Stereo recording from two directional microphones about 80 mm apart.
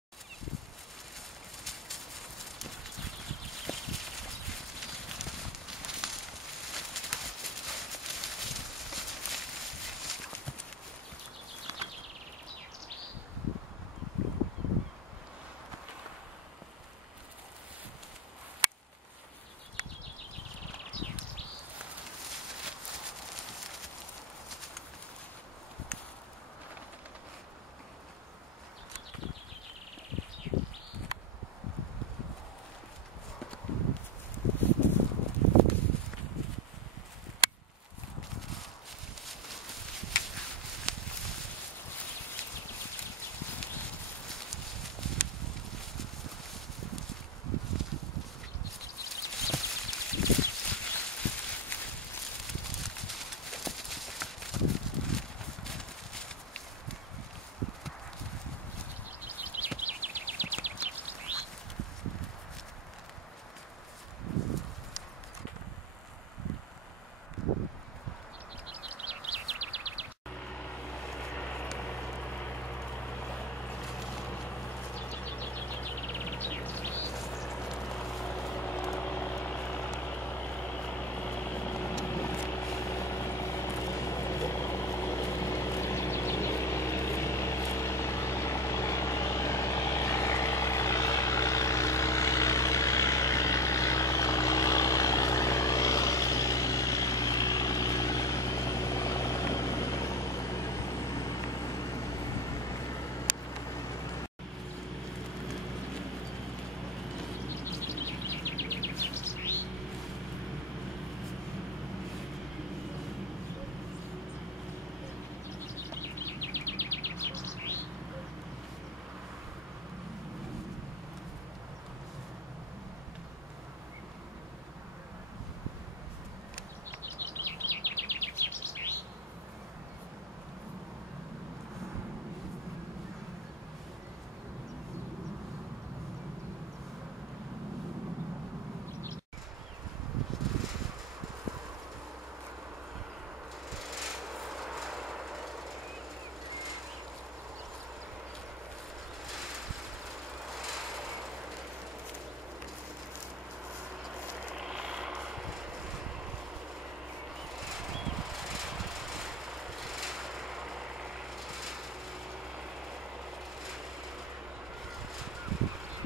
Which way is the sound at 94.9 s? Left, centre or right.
Left.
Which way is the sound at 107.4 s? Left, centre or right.
Left.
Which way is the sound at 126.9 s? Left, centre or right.
Left.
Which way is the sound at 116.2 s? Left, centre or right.
Left.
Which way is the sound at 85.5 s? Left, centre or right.
Left.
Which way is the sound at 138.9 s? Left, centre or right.
Left.